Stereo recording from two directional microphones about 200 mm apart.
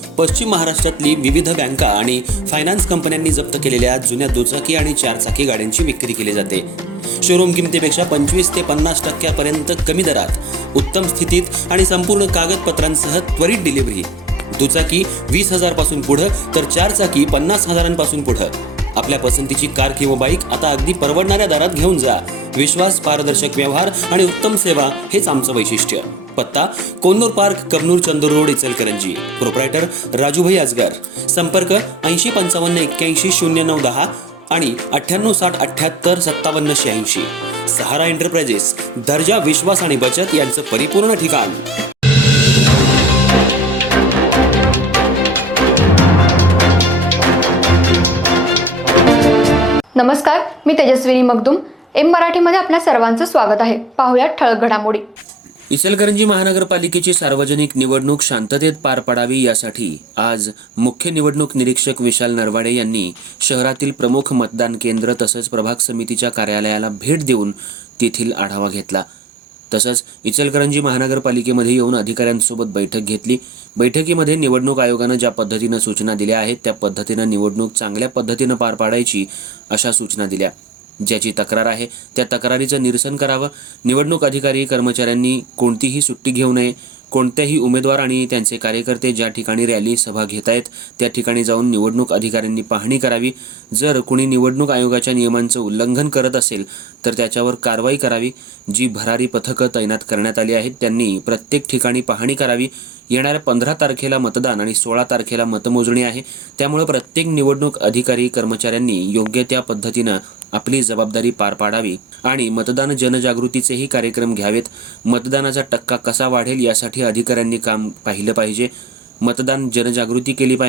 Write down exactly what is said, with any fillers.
पश्चिम महाराष्ट्रातली विविध बँका आणि फायनान्स कंपन्यांनी जप्त केलेल्या जुन्या दुचाकी आणि चारचाकी गाड्यांची विक्री केली जाते। शोरूम किमतीपेक्षा पंचवीस ते पन्नास टक्क्यापर्यंत कमी दरात उत्तम स्थितीत आणि संपूर्ण कागदपत्रांसह त्वरित डिलिव्हरी। दुचाकी वीस हजार पासून पुढे तर चारचाकी पन्नास हजारांपासून पुढे। आपल्या पसंतीची कार किंवा बाईक आता अगदी परवडणाऱ्या दरात घेऊन जा। विश्वास, पारदर्शक व्यवहार आणि उत्तम सेवा हेच आमचं वैशिष्ट्य। पत्ता Konnur park, Kabnur Chandur road, Ichalkaranji. Proprietor Rajubhai अजगर। संपर्क ऐंशी पंचावन्न एक्क्याऐंशी शून्य नऊ दहा आणि अठ्ठ्याण्णव साठ अठ्ठ्याहत्तर सत्तावन्न शहाऐंशी। सहारा एंटरप्राइजेस, दर्जा, विश्वास आणि बचत यांचं परिपूर्ण ठिकाण। नमस्कार, मी तेजस्विनी मगदुम। एम मराठीमध्ये आपल्या सर्वांचं स्वागत आहे। पाहूयात ठळक घडामोडी। इचलकरंजी महानगरपालिकेची सार्वजनिक निवडणूक शांततेत पार पडावी यासाठी आज मुख्य निवडणूक निरीक्षक विशाल नरवाडे यांनी शहरातील प्रमुख मतदान केंद्र तसंच प्रभाग समितीच्या कार्यालयाला भेट देऊन तेथील आढावा घेतला। तसंच इचलकरंजी महानगरपालिकेमध्ये येऊन अधिकाऱ्यांसोबत बैठक घेतली। बैठकीमध्ये निवडणूक आयोगानं ज्या पद्धतीनं सूचना दिल्या आहेत त्या पद्धतीनं निवडणूक चांगल्या पद्धतीनं पार पाडायची अशा सूचना दिल्या। ज्याची तक्रार आहे त्या तक्रारीचं निरसन करावं। निवडणूक अधिकारी कर्मचाऱ्यांनी कोणतीही सुट्टी घेऊ नये। कोणत्याही उमेदवार आणि त्यांचे कार्यकर्ते ज्या ठिकाणी रॅली सभा घेत आहेत त्या ठिकाणी जाऊन निवडणूक अधिकाऱ्यांनी पाहणी करावी। जर कुणी निवडणूक आयोगाच्या नियमांचं उल्लंघन करत असेल तर त्याच्यावर कारवाई करावी। जी भरारी पथकं तैनात करण्यात आली आहेत त्यांनी प्रत्येक ठिकाणी पाहणी करावी। येणाऱ्या पंधरा तारखेला मतदान आणि सोळा तारखेला मतमोजणी आहे, त्यामुळे प्रत्येक निवडणूक अधिकारी कर्मचाऱ्यांनी योग्य त्या पद्धतीनं आपली जबाबदारी पार पाडावी आणि मतदान जनजागृतीचेही कार्यक्रम घ्यावेत। मतदानाचा टक्का कसा वाढेल यासाठी अधिकाऱ्यांनी काम पाहिलं पाहिजे। मतदान जनजागृती केली पाहिजे।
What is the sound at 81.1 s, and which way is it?
Speech, 50° right (ahead or behind).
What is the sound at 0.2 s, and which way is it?
Speech, 30° right (ahead or behind).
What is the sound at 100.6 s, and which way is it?
Speech, 50° right (ahead or behind).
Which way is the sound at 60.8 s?
55° right (ahead or behind).